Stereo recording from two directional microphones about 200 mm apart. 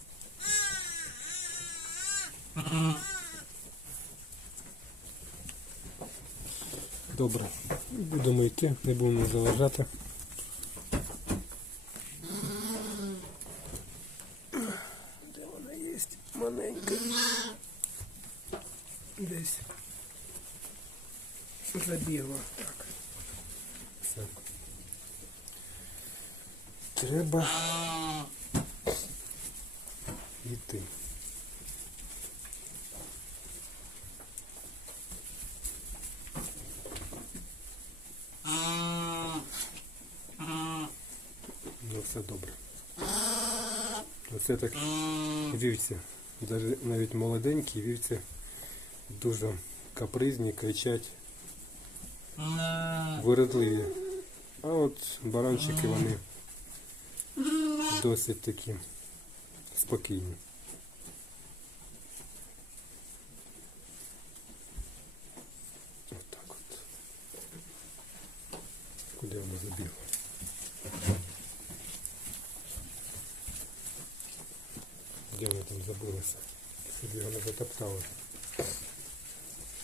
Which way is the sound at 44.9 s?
Centre (ahead or behind).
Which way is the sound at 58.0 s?
20° left (ahead or behind).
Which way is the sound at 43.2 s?
Centre (ahead or behind).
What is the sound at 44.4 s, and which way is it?
Speech, 15° left (ahead or behind).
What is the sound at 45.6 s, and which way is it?
Speech, 15° left (ahead or behind).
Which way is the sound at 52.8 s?
20° left (ahead or behind).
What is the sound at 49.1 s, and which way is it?
Speech, 15° left (ahead or behind).